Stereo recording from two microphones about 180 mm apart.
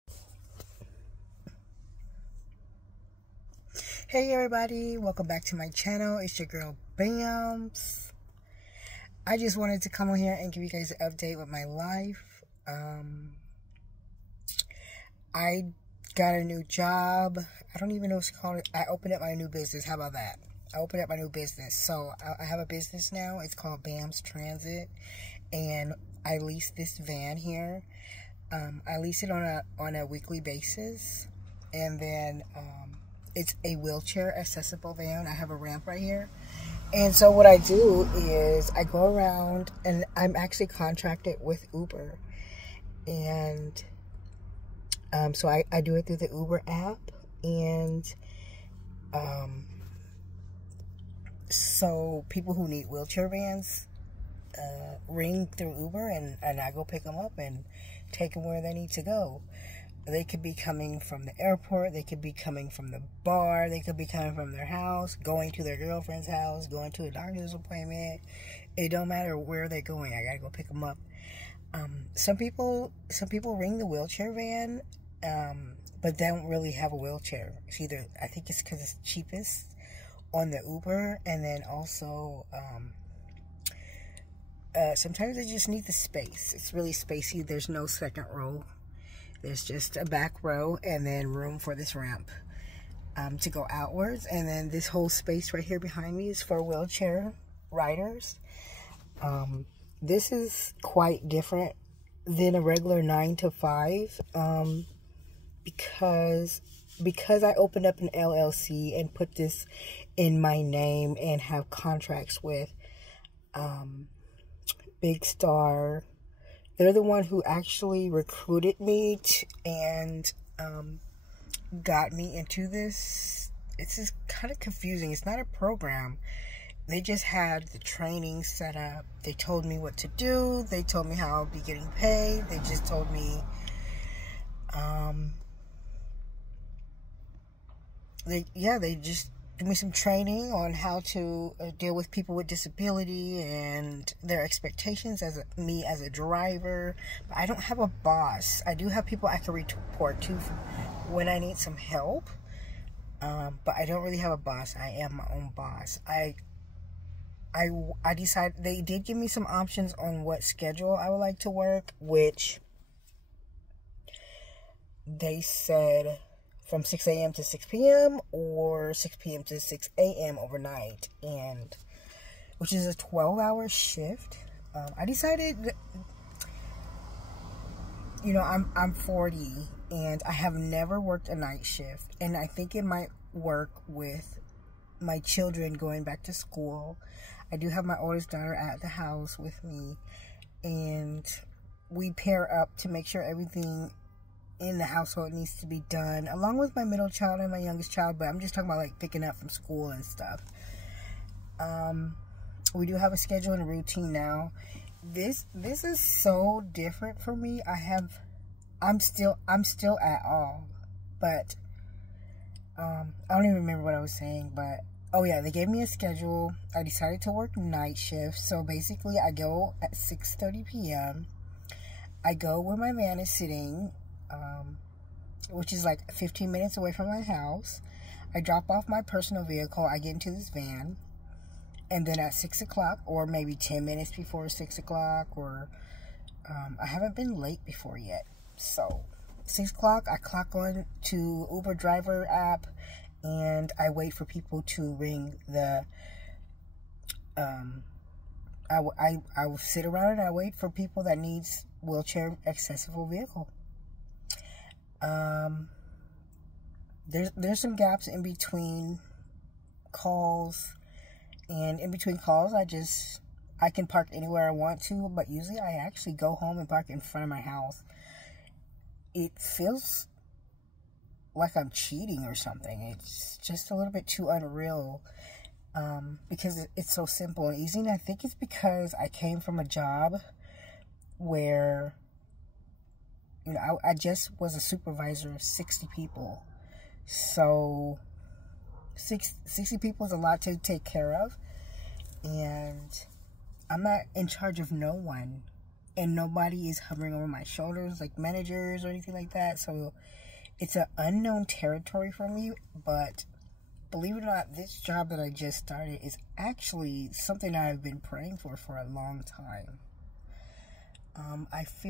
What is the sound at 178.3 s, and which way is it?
Speech, 10° left (ahead or behind).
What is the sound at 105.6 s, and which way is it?
Rub, 15° left (ahead or behind).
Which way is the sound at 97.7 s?
10° left (ahead or behind).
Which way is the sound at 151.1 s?
5° left (ahead or behind).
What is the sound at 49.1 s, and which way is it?
Music, 5° left (ahead or behind).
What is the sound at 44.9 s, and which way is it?
Speech, 5° left (ahead or behind).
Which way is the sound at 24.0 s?
10° left (ahead or behind).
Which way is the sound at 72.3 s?
10° left (ahead or behind).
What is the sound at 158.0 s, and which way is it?
A man's voice, 10° left (ahead or behind).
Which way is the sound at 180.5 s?
10° left (ahead or behind).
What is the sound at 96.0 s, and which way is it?
Speech, 5° left (ahead or behind).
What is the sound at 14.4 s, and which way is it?
Speech, 10° left (ahead or behind).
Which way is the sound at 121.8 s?
10° left (ahead or behind).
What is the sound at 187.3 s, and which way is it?
Speech, 10° left (ahead or behind).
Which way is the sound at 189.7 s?
15° left (ahead or behind).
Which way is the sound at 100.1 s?
10° left (ahead or behind).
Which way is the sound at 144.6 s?
10° left (ahead or behind).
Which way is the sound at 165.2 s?
10° left (ahead or behind).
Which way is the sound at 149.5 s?
25° right (ahead or behind).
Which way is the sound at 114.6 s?
10° left (ahead or behind).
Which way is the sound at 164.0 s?
10° left (ahead or behind).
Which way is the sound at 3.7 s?
10° left (ahead or behind).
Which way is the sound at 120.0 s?
10° left (ahead or behind).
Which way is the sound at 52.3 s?
10° left (ahead or behind).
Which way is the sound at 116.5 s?
10° left (ahead or behind).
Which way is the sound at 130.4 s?
35° right (ahead or behind).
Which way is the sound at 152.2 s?
15° left (ahead or behind).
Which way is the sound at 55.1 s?
10° left (ahead or behind).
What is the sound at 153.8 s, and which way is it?
A man's voice, 10° left (ahead or behind).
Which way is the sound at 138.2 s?
15° left (ahead or behind).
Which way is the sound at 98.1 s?
10° left (ahead or behind).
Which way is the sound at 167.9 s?
10° left (ahead or behind).